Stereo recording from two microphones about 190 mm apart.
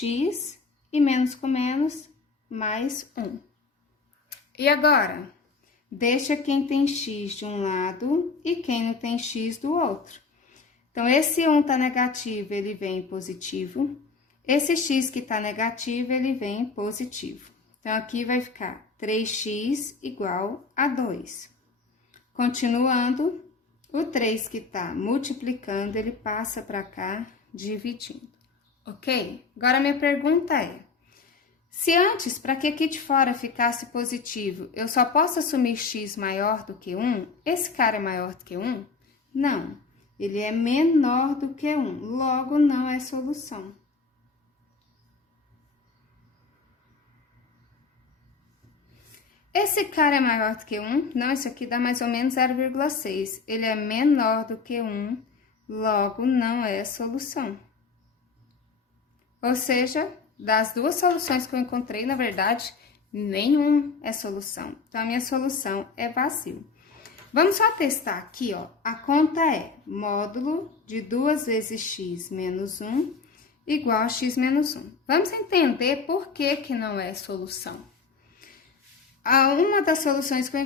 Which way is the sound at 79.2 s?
50° left (ahead or behind).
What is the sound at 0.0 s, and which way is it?
Speech, 35° left (ahead or behind).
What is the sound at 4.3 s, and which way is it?
Speech, 55° left (ahead or behind).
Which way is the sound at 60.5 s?
50° left (ahead or behind).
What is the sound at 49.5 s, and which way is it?
A woman's voice, 50° left (ahead or behind).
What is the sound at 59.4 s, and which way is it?
A woman's voice, 45° left (ahead or behind).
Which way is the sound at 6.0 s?
40° left (ahead or behind).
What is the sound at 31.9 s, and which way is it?
A woman's voice, 45° left (ahead or behind).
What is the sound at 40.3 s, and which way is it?
A woman's voice, 40° left (ahead or behind).